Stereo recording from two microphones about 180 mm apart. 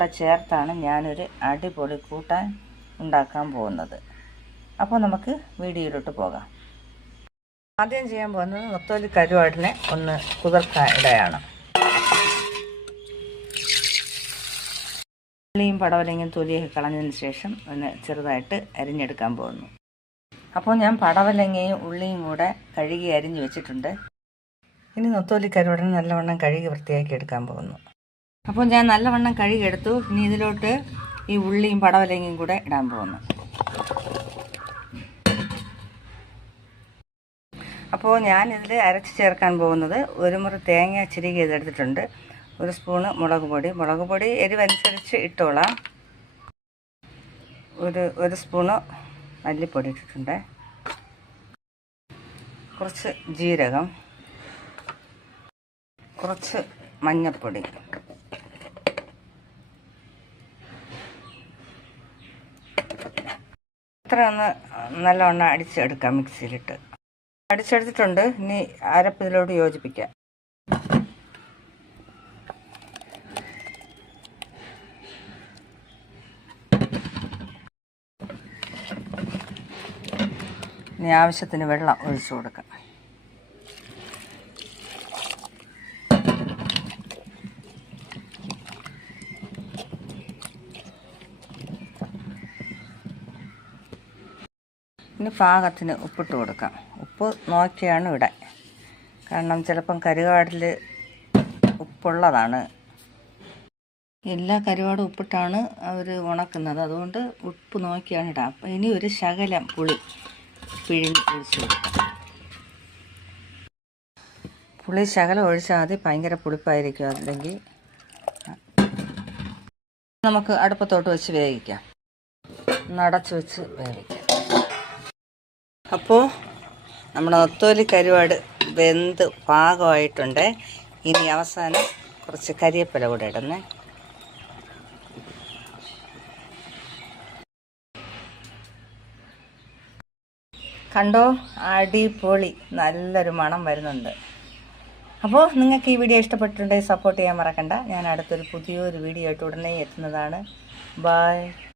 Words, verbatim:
ചേർത്താണ് ഞാനൊരു അടിപൊളി കൂട്ടാൻ ഉണ്ടാക്കാൻ പോകുന്നത്. അപ്പോൾ നമുക്ക് വീഡിയോയിലോട്ട് പോകാം. ആദ്യം ചെയ്യാൻ പോകുന്നത് നൊത്തോലി കരുവാടിനെ ഒന്ന് കുതിർക്കാൻ ഇടയാണ്. ഉള്ളിയും പടവലങ്ങയും തൊലിയൊക്കെ കളഞ്ഞതിന് ശേഷം ഒന്ന് ചെറുതായിട്ട് അരിഞ്ഞെടുക്കാൻ പോകുന്നു. അപ്പോൾ ഞാൻ പടവലങ്ങയും ഉള്ളിയും കൂടെ കഴുകി അരിഞ്ഞ് വെച്ചിട്ടുണ്ട്. ഇനി നൊത്തോലി കരുവാടിനെ നല്ലവണ്ണം കഴുകി വൃത്തിയാക്കി എടുക്കാൻ പോകുന്നു. അപ്പോൾ ഞാൻ നല്ലവണ്ണം കഴുകിയെടുത്തു. ഇനി ഇതിലോട്ട് ഈ ഉള്ളിയും പടവലങ്ങയും കൂടെ ഇടാൻ പോകുന്നു. അപ്പോൾ ഞാനിതിൽ അരച്ച് ചേർക്കാൻ പോകുന്നത് ഒരു മുറി തേങ്ങ ചിരകി ചെയ്തെടുത്തിട്ടുണ്ട്, ഒരു സ്പൂണ് മുളക് പൊടി, മുളക് പൊടി എരിവനുസരിച്ച് ഇട്ടോളാം, ഒരു ഒരു സ്പൂണ് മല്ലിപ്പൊടി ഇട്ടിട്ടുണ്ട്, കുറച്ച് ജീരകം, കുറച്ച് മഞ്ഞൾപ്പൊടി, ഇത്ര ഒന്ന് നല്ലവണ്ണം അടിച്ചെടുക്കാം മിക്സിയിലിട്ട്. അടിച്ചെടുത്തിട്ടുണ്ട്. ഇനി അരപ്പ് ഇതിലോട്ട് യോജിപ്പിക്കാം. ഇനി ആവശ്യത്തിന് വെള്ളം ഒഴിച്ചു കൊടുക്കാം. ഇനി പാകത്തിന് ഉപ്പിട്ട് കൊടുക്കാം. ഉപ്പ് നോക്കിയാണ് ഇടാൻ, കാരണം ചിലപ്പം കരുവാടിൽ ഉപ്പുള്ളതാണ്. എല്ലാ കരുവാടും ഉപ്പിട്ടാണ് അവർ ഉണക്കുന്നത്, അതുകൊണ്ട് ഉപ്പ് നോക്കിയാണ് ഇടാം. അപ്പം ഇനി ഒരു ശകലം പുളി പിഴിഞ്ഞ് ഒഴിച്ച് കൊടുക്കാം. പുളി ശകലം ഒഴിച്ചാൽ മതി, ഭയങ്കര പുളിപ്പായിരിക്കും. അല്ലെങ്കിൽ നമുക്ക് അടുപ്പത്തോട്ട് വെച്ച് വേവിക്കാം. നടച്ച് വെച്ച് വേവിക്കാം. അപ്പോൾ നമ്മുടെ നൊത്തോലി കരുവാട് വെന്ത് പാകമായിട്ടുണ്ട്. ഇനി അവസാനം കുറച്ച് കരിവേപ്പില കൂടെ ഇടുന്നേ. കണ്ടോ, അടിപൊളി നല്ലൊരു മണം വരുന്നുണ്ട്. അപ്പോൾ നിങ്ങൾക്ക് ഈ വീഡിയോ ഇഷ്ടപ്പെട്ടിട്ടുണ്ടെങ്കിൽ സപ്പോർട്ട് ചെയ്യാൻ മറക്കണ്ട. ഞാൻ അടുത്തൊരു പുതിയൊരു വീഡിയോ ആയിട്ട് ഉടനെ എത്തുന്നതാണ്. ബൈ.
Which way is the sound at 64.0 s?
40° left (ahead or behind).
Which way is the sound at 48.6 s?
35° right (ahead or behind).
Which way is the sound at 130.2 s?
10° right (ahead or behind).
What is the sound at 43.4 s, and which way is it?
Speech, 30° right (ahead or behind).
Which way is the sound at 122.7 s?
10° right (ahead or behind).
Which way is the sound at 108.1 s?
25° left (ahead or behind).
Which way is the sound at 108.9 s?
25° left (ahead or behind).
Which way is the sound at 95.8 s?
30° left (ahead or behind).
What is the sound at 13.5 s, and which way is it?
Drip, 60° left (ahead or behind).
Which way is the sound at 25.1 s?
10° right (ahead or behind).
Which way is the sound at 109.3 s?
10° left (ahead or behind).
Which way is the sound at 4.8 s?
20° right (ahead or behind).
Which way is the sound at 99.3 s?
40° left (ahead or behind).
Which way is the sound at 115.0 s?
65° right (ahead or behind).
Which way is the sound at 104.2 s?
20° left (ahead or behind).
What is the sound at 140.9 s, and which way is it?
A man's voice, 15° right (ahead or behind).